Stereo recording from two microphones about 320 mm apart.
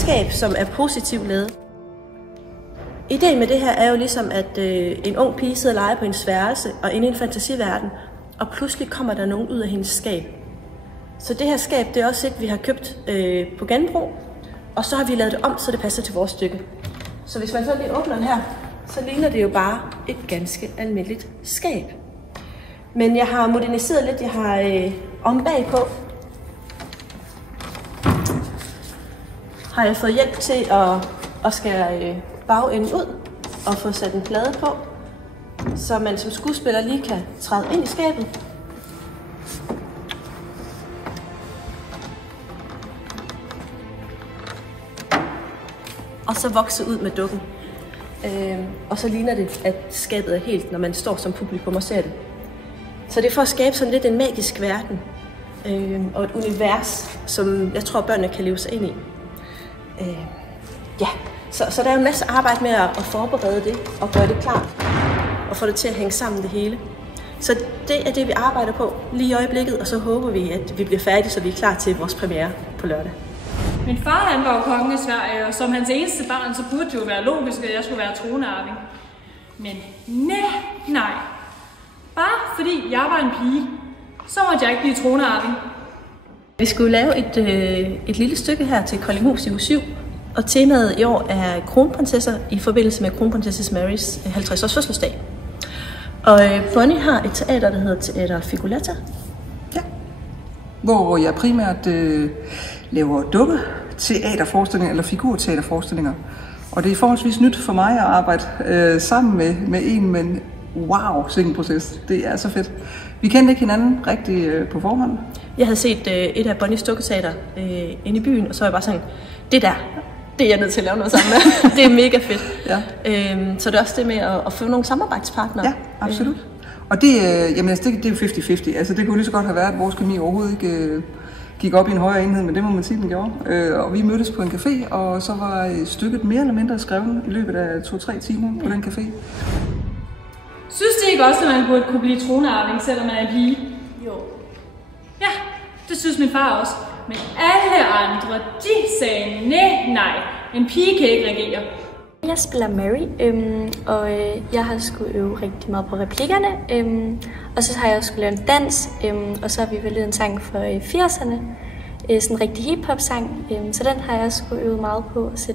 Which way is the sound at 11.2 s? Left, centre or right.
Centre.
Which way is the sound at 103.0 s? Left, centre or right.
Centre.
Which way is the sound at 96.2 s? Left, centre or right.
Centre.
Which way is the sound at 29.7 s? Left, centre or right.
Centre.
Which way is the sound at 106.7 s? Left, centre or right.
Centre.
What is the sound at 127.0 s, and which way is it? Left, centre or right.
Speech, right.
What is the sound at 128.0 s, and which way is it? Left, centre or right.
A woman's voice, centre.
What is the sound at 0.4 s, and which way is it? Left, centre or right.
A woman's voice, centre.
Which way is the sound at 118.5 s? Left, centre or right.
Centre.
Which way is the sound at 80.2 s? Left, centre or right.
Centre.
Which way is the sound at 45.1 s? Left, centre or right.
Centre.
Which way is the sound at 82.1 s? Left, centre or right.
Centre.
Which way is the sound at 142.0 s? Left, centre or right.
Centre.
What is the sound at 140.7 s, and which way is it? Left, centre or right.
A woman's voice, centre.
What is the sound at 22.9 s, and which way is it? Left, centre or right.
A woman's voice, centre.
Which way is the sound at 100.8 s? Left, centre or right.
Centre.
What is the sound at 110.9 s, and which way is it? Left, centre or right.
Speech, centre.